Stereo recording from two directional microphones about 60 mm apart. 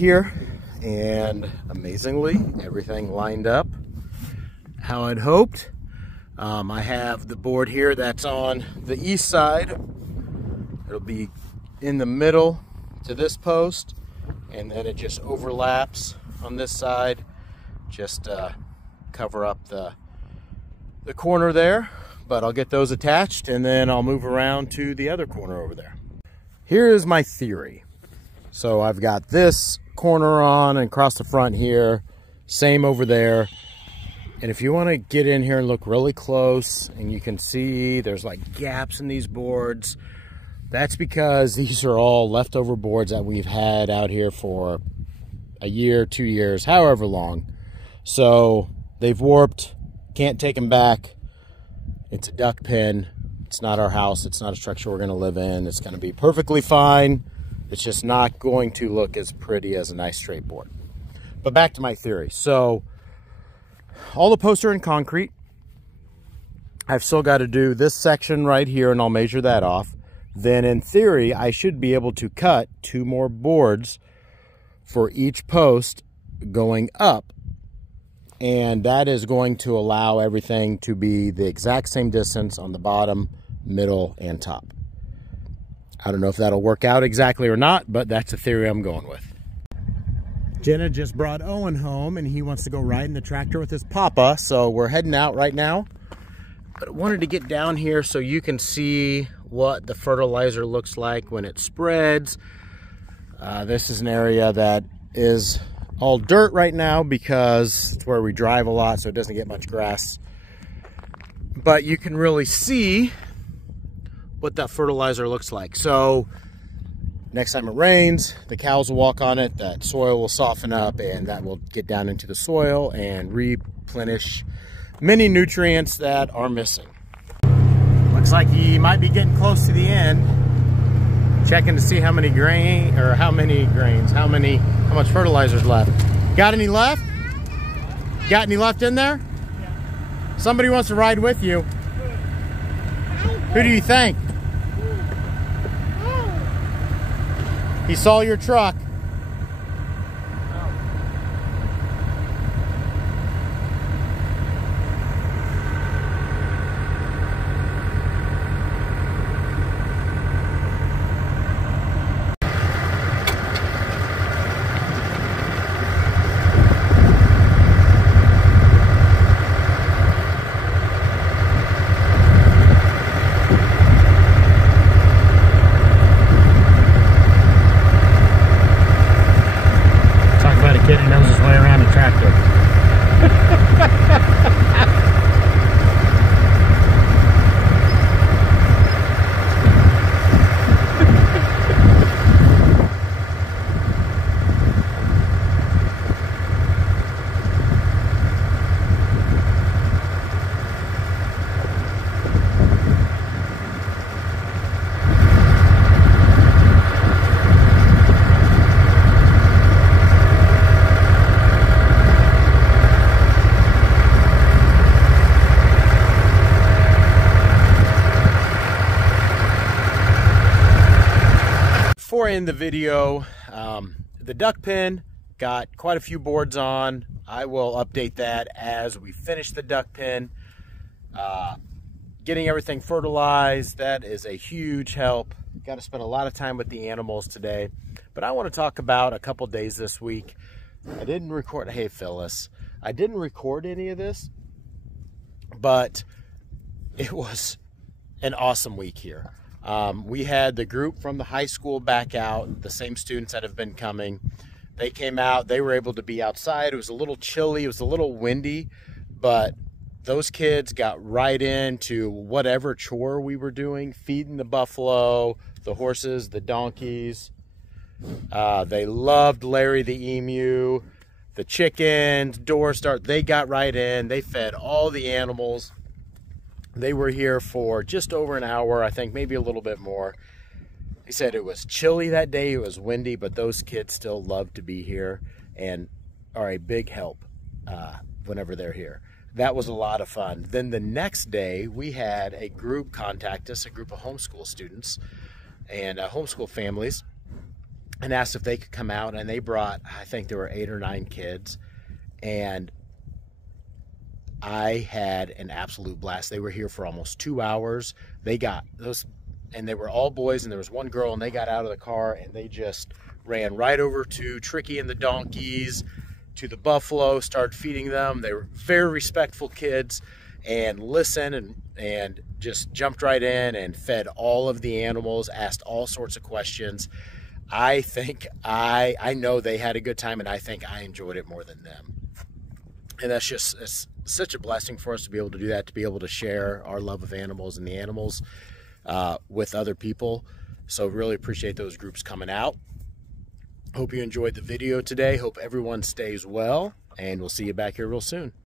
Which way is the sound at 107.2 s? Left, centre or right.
Centre.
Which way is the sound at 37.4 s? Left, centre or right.
Right.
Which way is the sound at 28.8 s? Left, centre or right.
Right.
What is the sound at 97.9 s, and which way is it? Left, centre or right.
Speech, centre.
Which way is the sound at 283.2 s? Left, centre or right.
Left.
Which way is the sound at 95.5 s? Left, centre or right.
Right.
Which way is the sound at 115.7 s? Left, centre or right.
Right.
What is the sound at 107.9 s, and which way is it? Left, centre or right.
Speech, right.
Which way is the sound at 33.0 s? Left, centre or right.
Right.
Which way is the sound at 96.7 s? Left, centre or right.
Right.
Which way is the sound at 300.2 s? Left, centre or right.
Centre.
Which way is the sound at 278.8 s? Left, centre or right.
Left.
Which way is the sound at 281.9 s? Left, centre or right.
Left.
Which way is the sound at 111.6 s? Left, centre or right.
Right.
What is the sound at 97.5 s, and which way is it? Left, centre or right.
Speech, centre.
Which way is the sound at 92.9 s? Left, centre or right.
Right.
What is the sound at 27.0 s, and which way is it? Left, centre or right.
Speech, right.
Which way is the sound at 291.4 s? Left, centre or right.
Centre.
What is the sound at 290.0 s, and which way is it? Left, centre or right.
Speech, left.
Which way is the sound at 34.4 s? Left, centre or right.
Right.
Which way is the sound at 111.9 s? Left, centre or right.
Right.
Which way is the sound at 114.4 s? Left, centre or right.
Centre.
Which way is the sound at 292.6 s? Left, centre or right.
Centre.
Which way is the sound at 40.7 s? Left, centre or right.
Right.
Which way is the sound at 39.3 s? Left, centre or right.
Centre.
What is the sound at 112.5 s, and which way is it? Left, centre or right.
Speech, centre.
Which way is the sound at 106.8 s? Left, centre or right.
Right.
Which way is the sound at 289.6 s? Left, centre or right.
Centre.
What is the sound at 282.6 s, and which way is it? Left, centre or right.
Speech, centre.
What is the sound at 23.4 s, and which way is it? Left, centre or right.
Speech, right.